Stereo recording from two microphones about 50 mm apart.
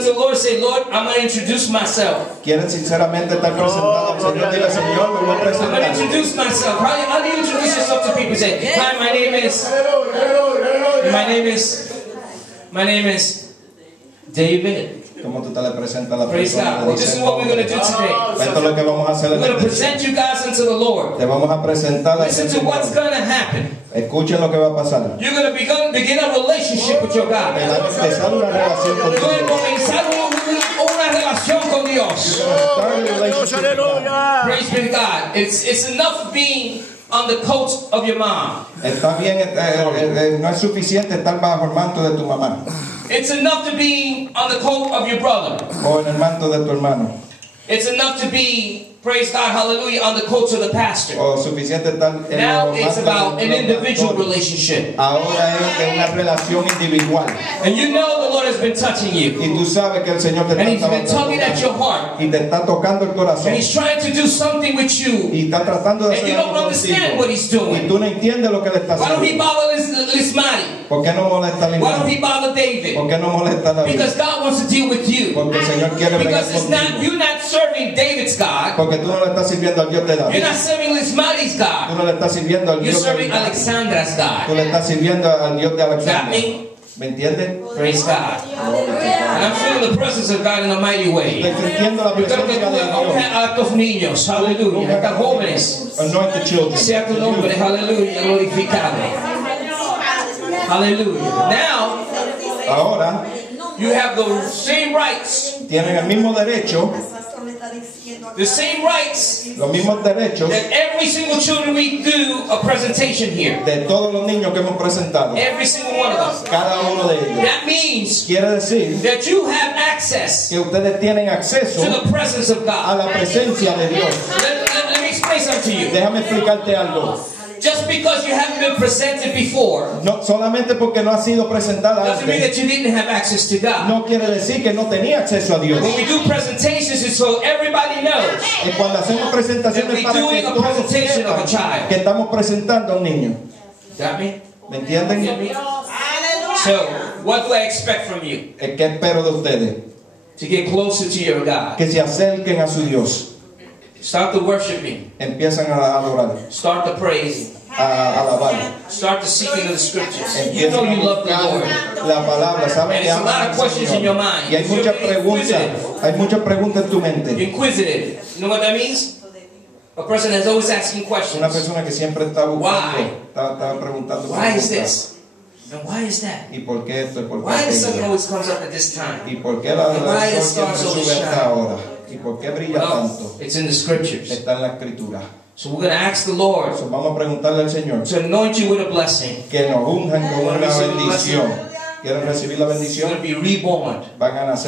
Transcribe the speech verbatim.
The Lord say, Lord, I'm going to introduce myself. Quieren sinceramente estar presentando al Señor. Dile, Señor, me voy a presentar. I'm going to introduce myself. How, how do you introduce yourself to people? Say, hi, my name is. My name is. My name is David. ¿Cómo tú te le presentas a la persona? Well, this is what we're going to do today. Esto es lo que vamos a hacer. We're going to present you guys unto the Lord. Te vamos a presentar. Listen to what's going to happen. Escuchen lo que va a pasar. You're going to begin, begin a relationship with your God. Empezar una relación con Dios. Comenzar una relación con Dios. Praise be to God. It's it's enough being on the coat of your mom. Está bien, eh, no es suficiente estar bajo el manto de tu mamá. It's enough to be on the coat of your brother. O en el manto de tu hermano. It's enough to be, praise God, hallelujah, on the coats of the pastor. O suficiente estar en now it's about an individual relationship. Ahora es una relación individual. And you know the Lord has been touching you. Y tú sabes que el Señor te está tocando. And He's been tugging at your heart. Y te está tocando el corazón. And He's trying to do something with you. Y está tratando de hacer algo contigo. And you don't understand what He's doing. Y tú no entiendes lo que le está haciendo. Why don't He bother Lismari? ¿Por qué no molesta a Lismari? Why don't He bother David? ¿Por qué no molesta a David? Because God wants to deal with you. Porque el Señor quiere bregar contigo. Because it's not, you're not serving David's God. Porque tú no le estás sirviendo al Dios de David. You're not serving Lismari's God. Tú no le estás sirviendo al Dios de David. You're serving Alexandra's God. Tú le estás sirviendo al Dios de Alexandra. ¿Me entiendes? Praise God. And I'm feeling the presence of God in a mighty way. A estos niños, aleluya, a estos jóvenes, sea tu nombre, aleluya, glorificado. Hallelujah. Now, ahora, you have the same rights. Tienen el mismo derecho. The same rights. Los mismos derechos. That every single children we do a presentation here. De todos los niños que hemos presentado. Every single one of them. Cada uno de ellos. That means. Quiere decir. That you have access. Que ustedes tienen acceso. To the presence of God. A la presencia de Dios. Let, let, let me explain something to you. Déjame explicarte algo. Just because you haven't been presented before, no solamente porque no ha sido presentada doesn't mean that you didn't have access to God. No quiere decir que no tenía acceso a Dios. When we do presentations, it's so everybody knows. Y cuando hacemos presentaciones para que todos sepan que estamos presentando a un niño. Got me? ¿Me entienden? So, what do I expect from you? ¿Qué espero de ustedes? To get closer to your God. Que se acerquen a su Dios. Start to worship Him. Empiezan a adorar. Start to praise Him. A alabar. Start to seek into the scriptures. You know you love the Lord. La palabra, ¿sabes? And there's a lot of questions in your mind. Y hay muchas preguntas. Hay muchas preguntas en tu mente. Inquisitive. You know what that means? A person is always asking questions. Una persona que siempre está buscando. Why? Está, está preguntando. Why is this? And why is that? ¿Y por qué esto? ¿Por qué why the sun always comes up at this time? ¿Y por qué la sol siempre sube hasta ahora? ¿Y por qué brilla tanto? It's in the scriptures. Está en la escritura. So we're going to ask the Lord. So vamos a preguntarle al Señor. To anoint you with a blessing. Que nos unjan con una bendición. ¿Quieren recibir la bendición? You're going to be reborn. Van a nacer.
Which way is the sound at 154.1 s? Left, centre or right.
Right.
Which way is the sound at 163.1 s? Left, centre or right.
Right.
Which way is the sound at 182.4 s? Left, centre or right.
Right.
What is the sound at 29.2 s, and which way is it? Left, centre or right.
A man's voice, right.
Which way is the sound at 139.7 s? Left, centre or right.
Right.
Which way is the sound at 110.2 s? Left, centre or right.
Right.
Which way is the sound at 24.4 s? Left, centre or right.
Right.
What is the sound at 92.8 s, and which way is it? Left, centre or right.
A man's voice, right.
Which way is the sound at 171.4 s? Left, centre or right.
Right.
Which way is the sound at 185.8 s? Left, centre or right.
Right.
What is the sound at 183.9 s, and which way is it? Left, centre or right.
A man's voice, right.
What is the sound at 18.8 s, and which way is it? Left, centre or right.
A man's voice, right.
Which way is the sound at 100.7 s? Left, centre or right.
Centre.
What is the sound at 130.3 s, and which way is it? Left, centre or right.
Speech, right.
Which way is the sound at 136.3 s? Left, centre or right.
Right.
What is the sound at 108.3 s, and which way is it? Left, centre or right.
Speech, right.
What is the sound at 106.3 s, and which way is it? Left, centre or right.
A man's voice, right.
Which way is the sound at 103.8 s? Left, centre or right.
Right.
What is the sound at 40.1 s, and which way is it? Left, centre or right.
A man's voice, right.